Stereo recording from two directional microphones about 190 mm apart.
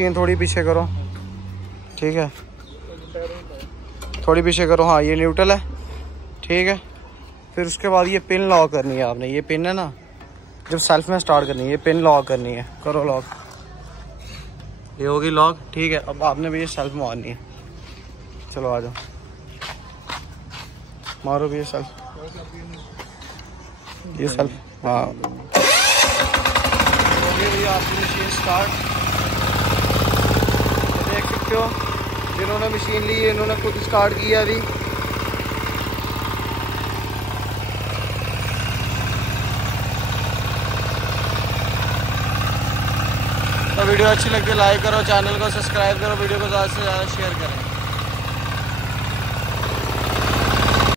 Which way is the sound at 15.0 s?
5° left (ahead or behind).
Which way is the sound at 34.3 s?
25° left (ahead or behind).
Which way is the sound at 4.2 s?
5° left (ahead or behind).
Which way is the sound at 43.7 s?
5° left (ahead or behind).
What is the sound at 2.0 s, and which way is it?
Speech, 10° left (ahead or behind).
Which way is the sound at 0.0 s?
15° left (ahead or behind).